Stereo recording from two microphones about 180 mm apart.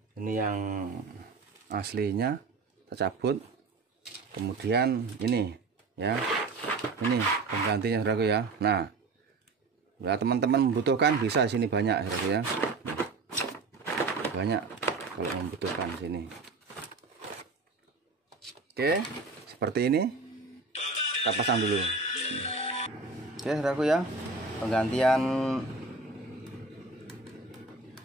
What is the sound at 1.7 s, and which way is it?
Speech, 55° right (ahead or behind).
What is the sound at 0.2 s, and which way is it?
Speech, 45° right (ahead or behind).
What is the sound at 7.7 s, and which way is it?
A man's voice, 65° right (ahead or behind).